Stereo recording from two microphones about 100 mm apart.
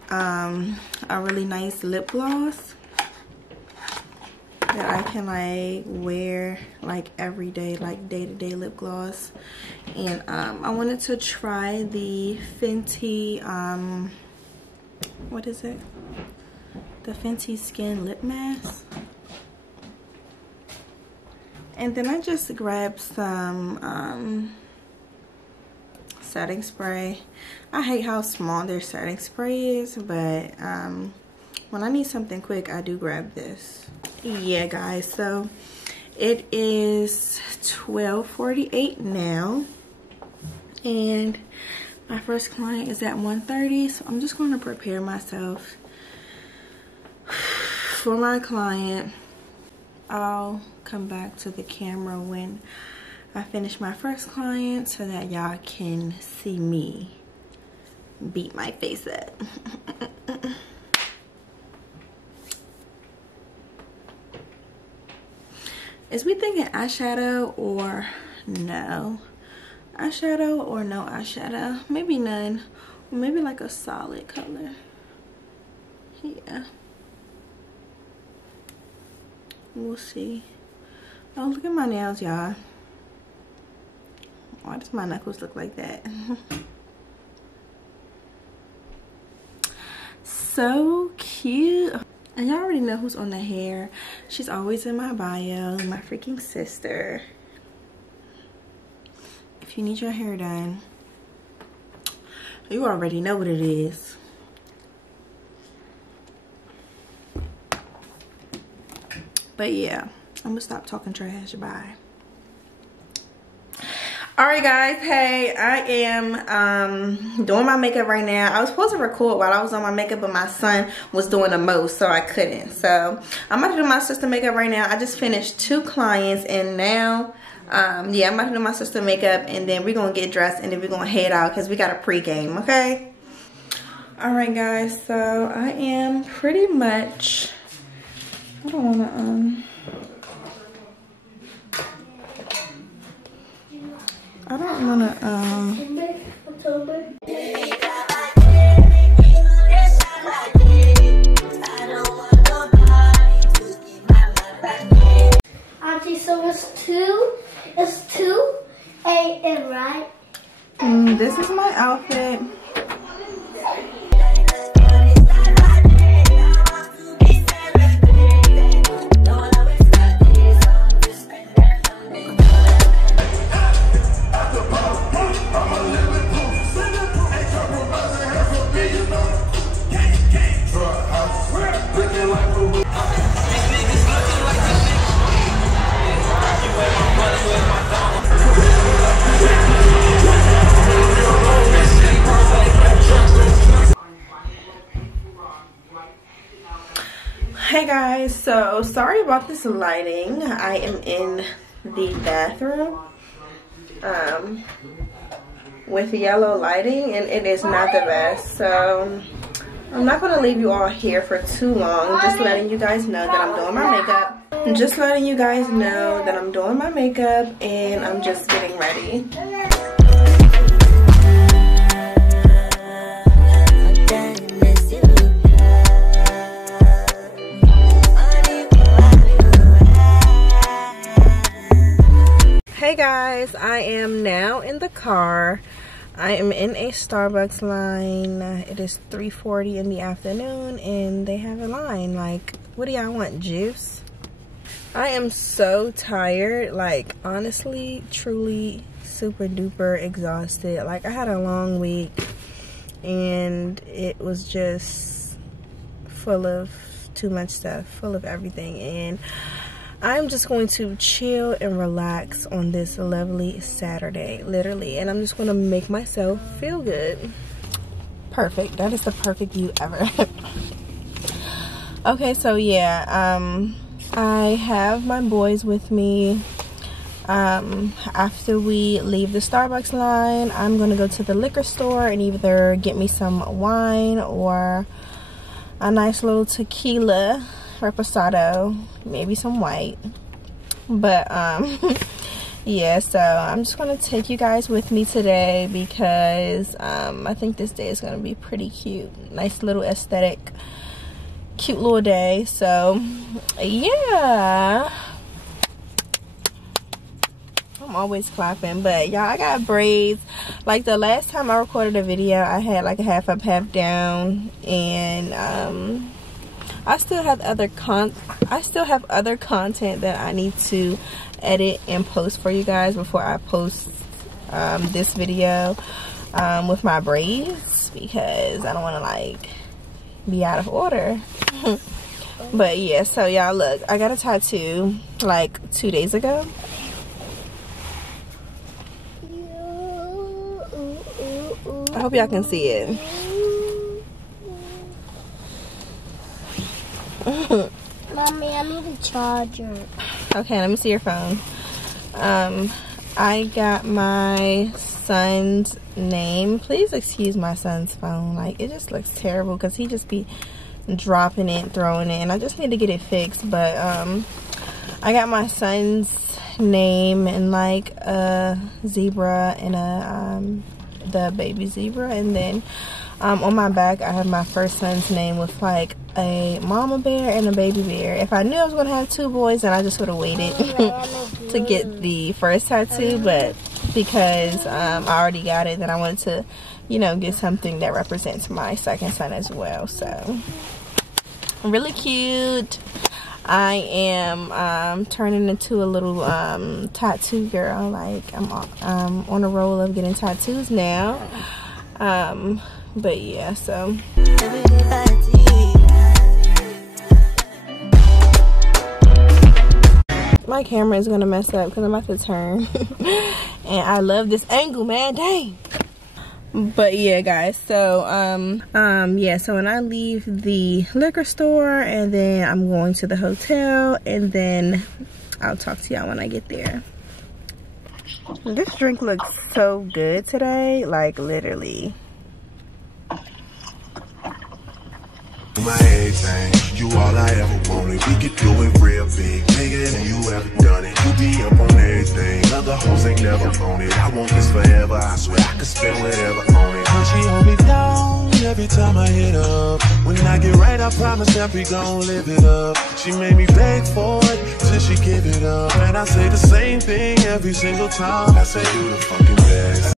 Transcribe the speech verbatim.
um, a really nice lip gloss that I can like wear like every day, like day-to-day lip gloss. And um, I wanted to try the Fenty, um, what is it? The Fenty Skin Lip Mask. And then I just grabbed some um, setting spray. I hate how small their setting spray is, but um, when I need something quick, I do grab this. Yeah, guys, so it is twelve forty-eight now, and my first client is at one thirty, so I'm just going to prepare myself for my client. I'll come back to the camera when I finish my first client so that y'all can see me beat my face up. Is we thinking eyeshadow or no? Eyeshadow or no eyeshadow? Maybe none. Or maybe like a solid color. Yeah. We'll see. Oh, look at my nails, y'all. Why does my knuckles look like that? So cute. And y'all already know who's on the hair. She's always in my bio. My freaking sister. If you need your hair done, you already know what it is. But yeah, I'm gonna stop talking trash. Bye. Alright guys, hey, I am um, doing my makeup right now. I was supposed to record while I was on my makeup, but my son was doing the most, so I couldn't. So I'm about to do my sister makeup right now. I just finished two clients, and now, um, yeah, I'm about to do my sister makeup, and then we're going to get dressed, and then we're going to head out because we got a pregame, okay? Alright guys, so I am pretty much, I don't want to, um... I don't wanna, um... October. Auntie, so it's two, it's two A M, right? Mm, this is my outfit. Hey guys, so sorry about this lighting. I am in the bathroom um, with yellow lighting, and it is not the best. So I'm not going to leave you all here for too long. Just letting you guys know that I'm doing my makeup. I'm just letting you guys know that I'm doing my makeup and I'm just getting ready. Hey guys, I am now in the car. I am in a Starbucks line. It is three forty in the afternoon and they have a line. Like, what do y'all want, juice? I am so tired, like honestly, truly super duper exhausted. Like I had a long week and it was just full of too much stuff, full of everything, and I'm just going to chill and relax on this lovely Saturday, literally, and I'm just going to make myself feel good. Perfect. That is the perfect view ever. Okay, so yeah, um I have my boys with me. Um after we leave the Starbucks line, I'm gonna go to the liquor store and either get me some wine or a nice little tequila reposado, maybe some white. But um yeah, so I'm just gonna take you guys with me today because um I think this day is gonna be pretty cute. Nice little aesthetic, cute little day. So yeah, I'm always clapping, but y'all, I got braids. Like the last time I recorded a video, I had like a half up, half down, and um I still have other con I still have other content that I need to edit and post for you guys before I post um this video um with my braids, because I don't want to like be out of order. But yeah, so y'all, look, I got a tattoo like two days ago. I hope y'all can see it. Mommy, I need a charger. Okay, let me see your phone. Um, I got my son's name. Please excuse my son's phone. Like, it just looks terrible because he just be dropping it, throwing it, and I just need to get it fixed. But um, I got my son's name and like a zebra and a um, the baby zebra, and then um, on my back I have my first son's name with like a mama bear and a baby bear. If I knew I was gonna have two boys, then I just would have waited to get the first tattoo, but because um, I already got it, then I wanted to, you know, get something that represents my second son as well. So really cute. I am um, turning into a little um, tattoo girl. Like I'm um, on a roll of getting tattoos now. Um, but yeah, so. My camera is gonna mess up because I'm about to turn. And I love this angle, man, dang. But yeah, guys, so um um yeah, so when I leave the liquor store, and then I'm going to the hotel, and then I'll talk to y'all when I get there. This drink looks so good today, like literally. My everything, you all I ever wanted. We could do it real big, bigger than you ever done it. You be up on everything, other hoes ain't never on it. I want this forever, I swear I could spend whatever on it. When she hold me down, every time I hit up. When I get right, I promise that we gon' live it up. She made me beg for it, till she give it up. And I say the same thing every single time. I say you the fucking best.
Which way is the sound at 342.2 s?
70° left (ahead or behind).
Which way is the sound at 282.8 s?
15° left (ahead or behind).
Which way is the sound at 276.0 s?
15° left (ahead or behind).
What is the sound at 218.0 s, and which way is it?
A woman's voice, 15° left (ahead or behind).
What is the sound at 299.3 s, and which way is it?
Speech, 15° left (ahead or behind).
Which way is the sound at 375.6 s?
15° left (ahead or behind).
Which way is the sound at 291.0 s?
15° left (ahead or behind).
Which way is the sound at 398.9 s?
15° left (ahead or behind).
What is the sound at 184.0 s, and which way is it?
Music, centre (ahead or behind).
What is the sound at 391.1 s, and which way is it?
Speech, 15° left (ahead or behind).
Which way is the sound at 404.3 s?
Centre (ahead or behind).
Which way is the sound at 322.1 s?
15° left (ahead or behind).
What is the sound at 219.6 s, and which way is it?
Music, centre (ahead or behind).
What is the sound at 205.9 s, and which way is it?
A woman's voice, 15° left (ahead or behind).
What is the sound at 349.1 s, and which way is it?
Speech, 20° left (ahead or behind).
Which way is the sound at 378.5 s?
15° left (ahead or behind).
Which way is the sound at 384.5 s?
15° left (ahead or behind).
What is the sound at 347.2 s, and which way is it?
Speech, 15° left (ahead or behind).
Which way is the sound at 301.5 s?
10° left (ahead or behind).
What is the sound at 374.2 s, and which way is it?
Speech, 20° left (ahead or behind).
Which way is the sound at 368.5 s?
15° left (ahead or behind).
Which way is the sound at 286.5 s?
10° left (ahead or behind).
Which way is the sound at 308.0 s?
15° left (ahead or behind).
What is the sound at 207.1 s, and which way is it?
A woman's voice, 15° left (ahead or behind).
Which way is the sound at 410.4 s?
20° left (ahead or behind).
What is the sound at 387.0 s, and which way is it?
A woman's voice, 10° left (ahead or behind).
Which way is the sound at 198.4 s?
20° left (ahead or behind).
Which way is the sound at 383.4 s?
15° left (ahead or behind).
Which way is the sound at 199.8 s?
15° left (ahead or behind).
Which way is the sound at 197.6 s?
15° left (ahead or behind).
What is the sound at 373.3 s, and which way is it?
Speech, 15° right (ahead or behind).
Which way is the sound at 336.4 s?
15° right (ahead or behind).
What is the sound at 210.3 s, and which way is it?
A woman's voice, 15° left (ahead or behind).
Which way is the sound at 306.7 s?
10° left (ahead or behind).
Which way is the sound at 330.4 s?
15° left (ahead or behind).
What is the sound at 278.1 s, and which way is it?
Speech, 15° left (ahead or behind).